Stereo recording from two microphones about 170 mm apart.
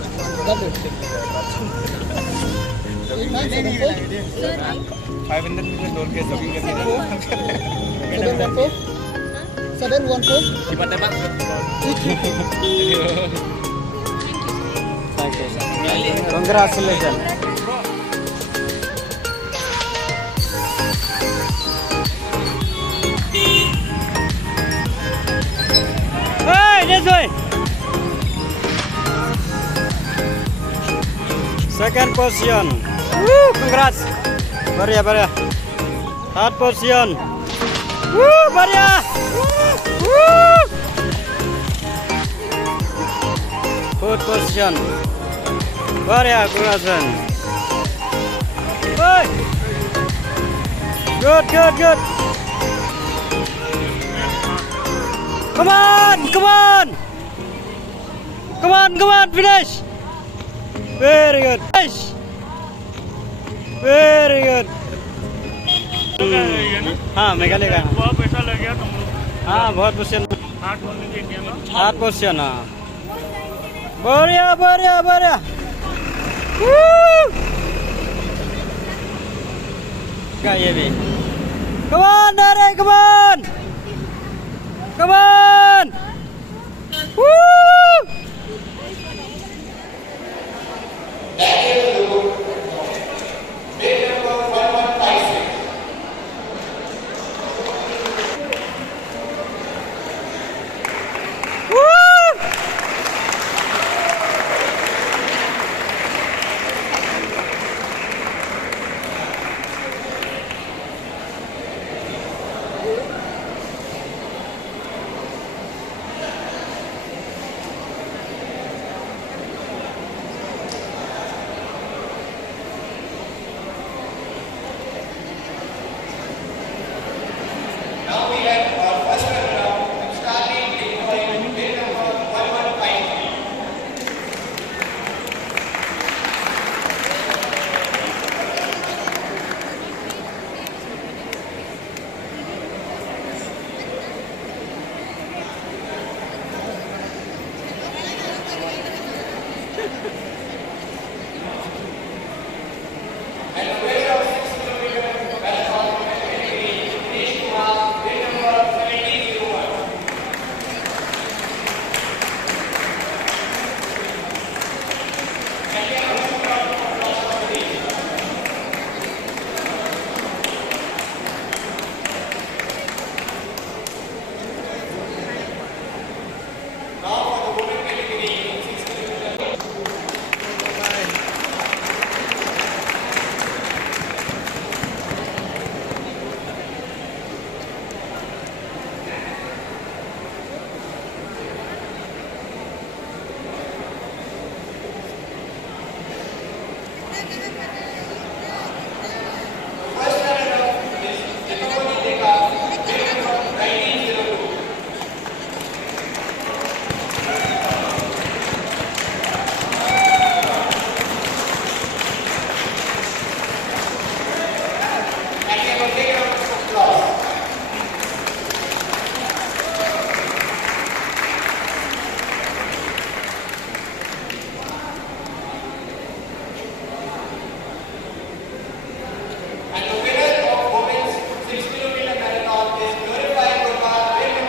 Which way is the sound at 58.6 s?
10° left (ahead or behind).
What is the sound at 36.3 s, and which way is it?
Speech, 5° left (ahead or behind).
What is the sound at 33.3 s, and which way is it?
Speech, 5° left (ahead or behind).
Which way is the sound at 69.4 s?
5° left (ahead or behind).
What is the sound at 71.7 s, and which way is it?
Speech, 15° left (ahead or behind).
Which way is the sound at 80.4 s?
20° left (ahead or behind).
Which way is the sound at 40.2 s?
Centre (ahead or behind).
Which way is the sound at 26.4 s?
Centre (ahead or behind).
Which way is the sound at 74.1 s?
10° left (ahead or behind).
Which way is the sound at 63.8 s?
5° left (ahead or behind).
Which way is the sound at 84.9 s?
10° left (ahead or behind).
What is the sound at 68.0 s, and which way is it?
Vehicle, centre (ahead or behind).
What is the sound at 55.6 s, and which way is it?
Speech, 15° left (ahead or behind).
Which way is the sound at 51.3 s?
10° left (ahead or behind).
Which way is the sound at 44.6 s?
10° left (ahead or behind).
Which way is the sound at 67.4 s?
15° left (ahead or behind).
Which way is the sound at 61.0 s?
10° left (ahead or behind).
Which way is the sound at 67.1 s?
Centre (ahead or behind).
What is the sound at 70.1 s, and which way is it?
Speech, 20° left (ahead or behind).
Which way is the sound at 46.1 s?
5° left (ahead or behind).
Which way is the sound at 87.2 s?
10° left (ahead or behind).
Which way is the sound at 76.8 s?
Centre (ahead or behind).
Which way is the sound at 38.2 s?
5° left (ahead or behind).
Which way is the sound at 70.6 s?
5° right (ahead or behind).